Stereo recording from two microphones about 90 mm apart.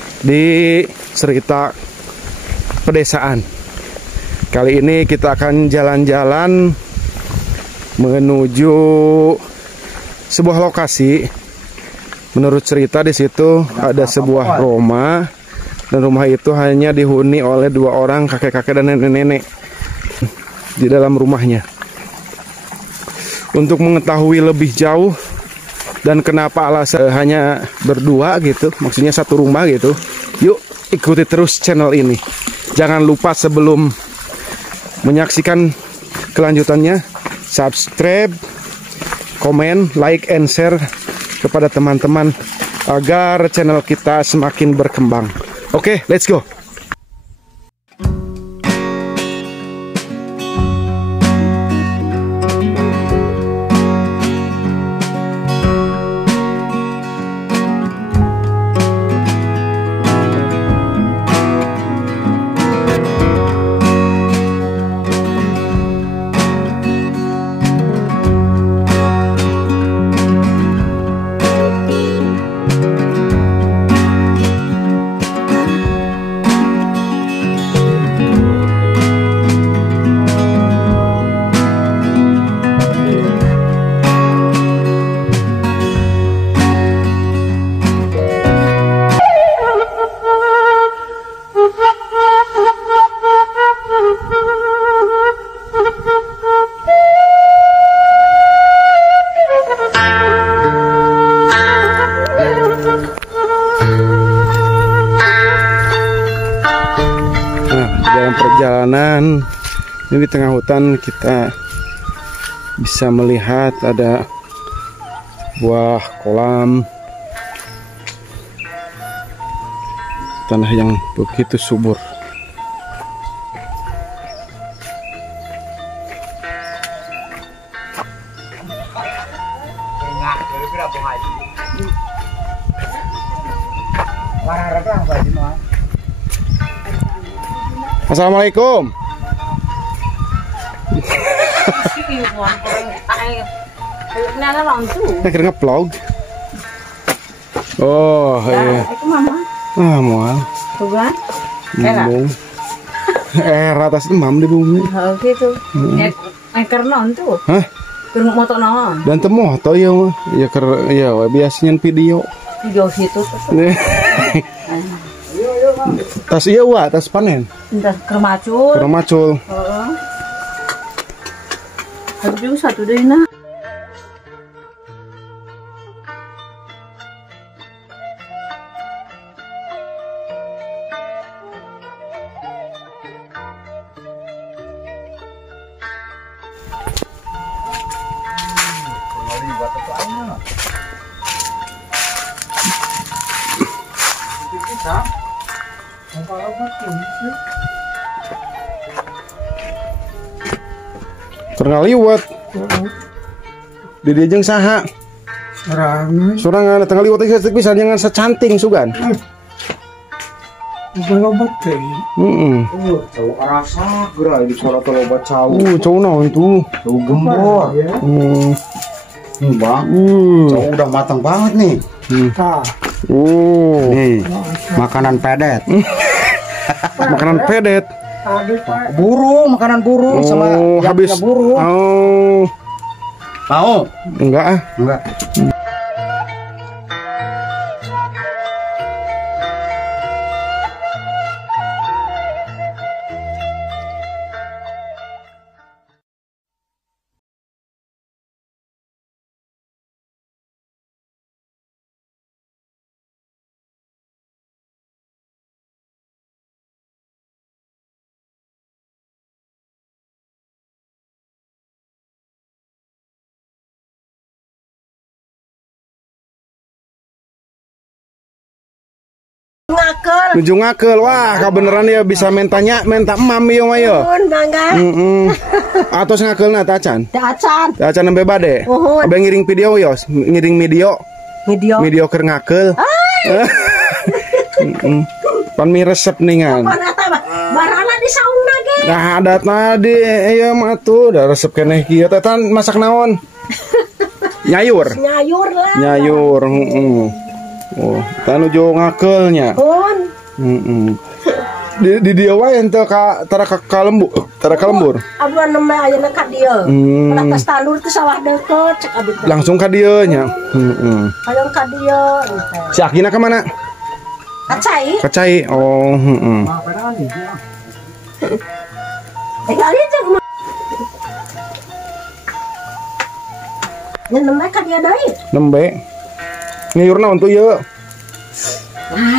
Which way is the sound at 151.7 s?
5° left (ahead or behind).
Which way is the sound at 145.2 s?
30° right (ahead or behind).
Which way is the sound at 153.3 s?
35° right (ahead or behind).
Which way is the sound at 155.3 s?
Centre (ahead or behind).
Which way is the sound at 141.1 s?
20° right (ahead or behind).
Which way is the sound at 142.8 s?
Centre (ahead or behind).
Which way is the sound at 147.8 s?
20° right (ahead or behind).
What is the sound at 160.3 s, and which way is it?
Speech, 25° right (ahead or behind).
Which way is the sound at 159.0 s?
40° right (ahead or behind).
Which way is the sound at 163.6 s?
20° right (ahead or behind).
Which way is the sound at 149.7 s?
10° right (ahead or behind).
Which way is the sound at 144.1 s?
Centre (ahead or behind).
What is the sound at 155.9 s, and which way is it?
Speech, 50° left (ahead or behind).